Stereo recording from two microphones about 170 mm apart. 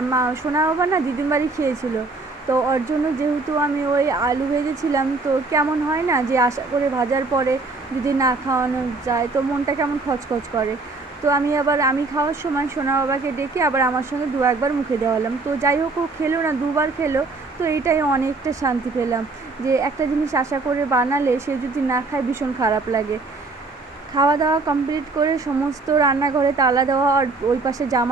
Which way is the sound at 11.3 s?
20° right (ahead or behind).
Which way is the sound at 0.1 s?
20° right (ahead or behind).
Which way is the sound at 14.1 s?
15° right (ahead or behind).